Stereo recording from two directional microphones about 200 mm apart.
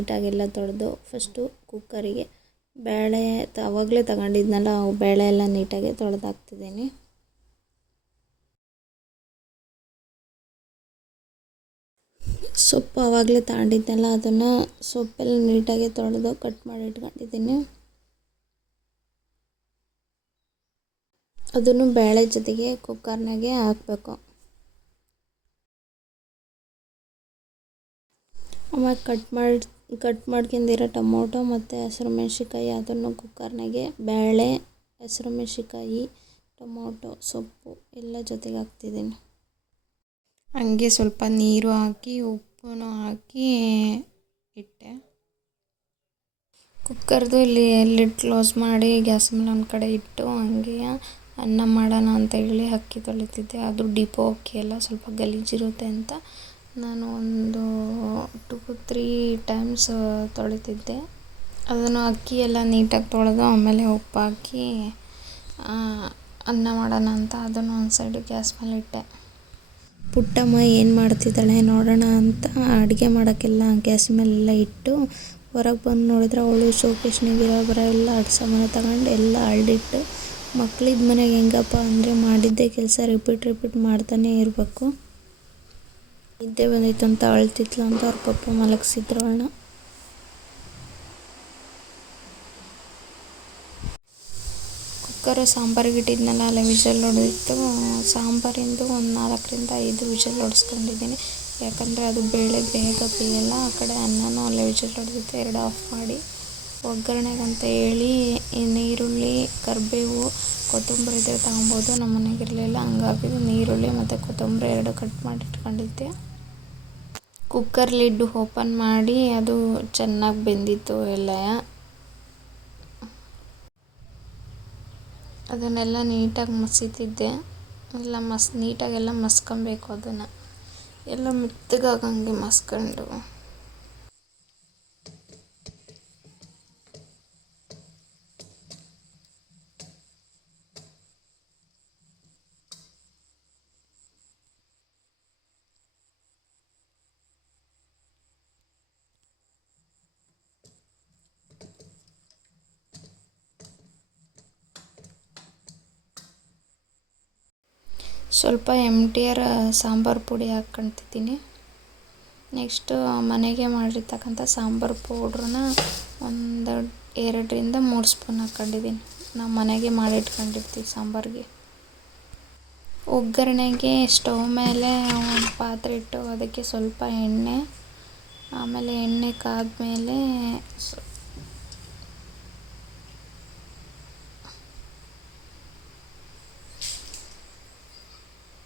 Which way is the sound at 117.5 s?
35° right (ahead or behind).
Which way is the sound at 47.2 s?
40° right (ahead or behind).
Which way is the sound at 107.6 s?
30° right (ahead or behind).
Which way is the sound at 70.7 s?
45° right (ahead or behind).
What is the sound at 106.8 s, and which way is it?
Speech, 30° right (ahead or behind).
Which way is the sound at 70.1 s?
45° right (ahead or behind).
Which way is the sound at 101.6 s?
35° right (ahead or behind).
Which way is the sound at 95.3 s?
40° right (ahead or behind).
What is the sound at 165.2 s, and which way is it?
Speech, 25° right (ahead or behind).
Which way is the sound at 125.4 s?
25° right (ahead or behind).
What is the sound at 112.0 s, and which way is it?
Speech, 30° right (ahead or behind).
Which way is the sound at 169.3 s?
20° right (ahead or behind).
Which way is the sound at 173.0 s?
25° right (ahead or behind).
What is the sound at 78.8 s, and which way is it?
Speech, 40° right (ahead or behind).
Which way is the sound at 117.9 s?
30° right (ahead or behind).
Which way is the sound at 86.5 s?
40° right (ahead or behind).